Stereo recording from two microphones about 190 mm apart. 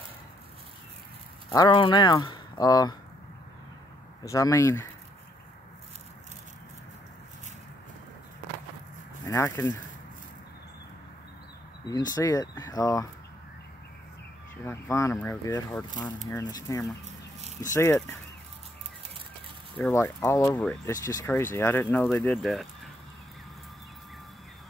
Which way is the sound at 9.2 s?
15° left (ahead or behind).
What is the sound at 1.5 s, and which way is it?
Speech, 20° left (ahead or behind).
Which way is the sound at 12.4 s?
20° left (ahead or behind).